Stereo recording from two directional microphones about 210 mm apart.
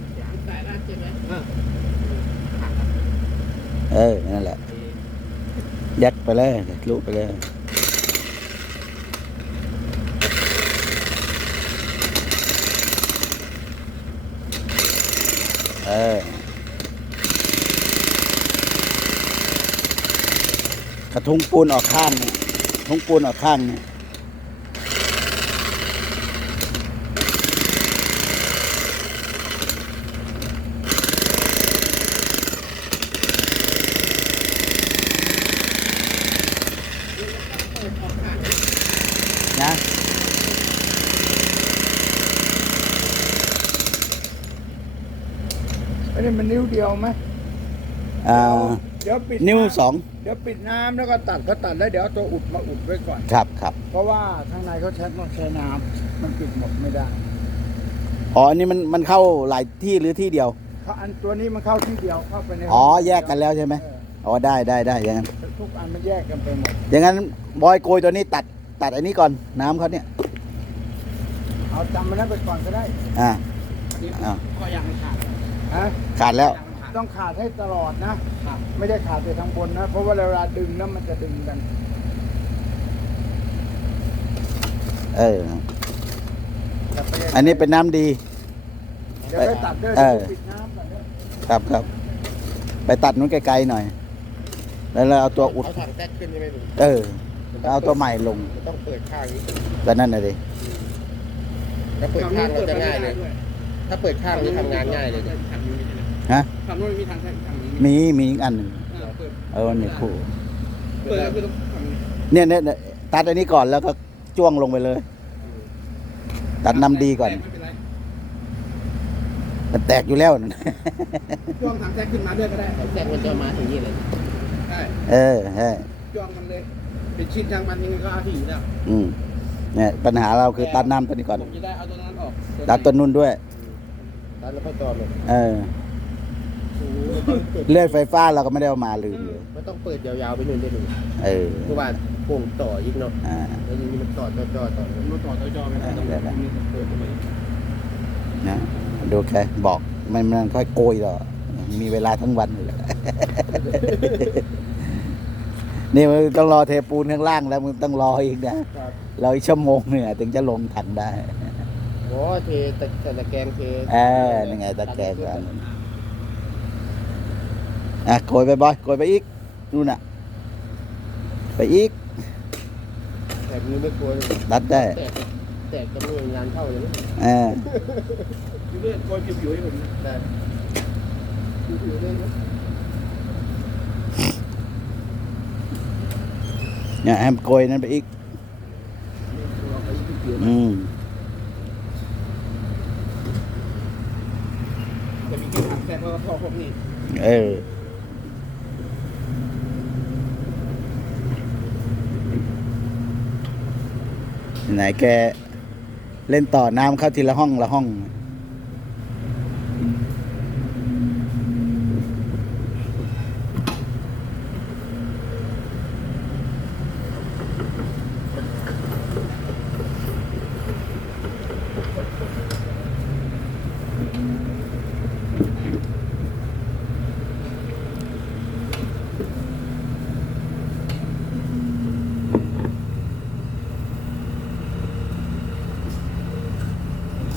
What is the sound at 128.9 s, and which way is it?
A man's voice, 5° right (ahead or behind).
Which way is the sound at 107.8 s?
10° right (ahead or behind).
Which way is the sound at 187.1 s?
5° left (ahead or behind).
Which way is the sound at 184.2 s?
5° left (ahead or behind).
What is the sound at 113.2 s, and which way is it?
A man's voice, centre (ahead or behind).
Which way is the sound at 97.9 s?
15° left (ahead or behind).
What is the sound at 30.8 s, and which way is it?
Jackhammer, 5° right (ahead or behind).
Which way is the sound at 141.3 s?
5° right (ahead or behind).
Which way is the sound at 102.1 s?
50° left (ahead or behind).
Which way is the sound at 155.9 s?
5° right (ahead or behind).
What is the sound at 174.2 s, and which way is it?
Speech, 5° left (ahead or behind).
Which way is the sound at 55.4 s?
50° right (ahead or behind).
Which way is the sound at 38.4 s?
5° right (ahead or behind).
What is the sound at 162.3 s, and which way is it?
Speech, 40° left (ahead or behind).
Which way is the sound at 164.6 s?
20° right (ahead or behind).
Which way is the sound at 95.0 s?
Centre (ahead or behind).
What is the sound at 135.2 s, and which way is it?
A man's voice, 5° right (ahead or behind).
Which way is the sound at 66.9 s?
5° right (ahead or behind).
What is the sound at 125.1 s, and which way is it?
A man's voice, 5° right (ahead or behind).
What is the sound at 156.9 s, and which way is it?
Speech, centre (ahead or behind).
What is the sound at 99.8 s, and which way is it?
A man's voice, 10° right (ahead or behind).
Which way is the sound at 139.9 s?
25° left (ahead or behind).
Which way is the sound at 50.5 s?
55° right (ahead or behind).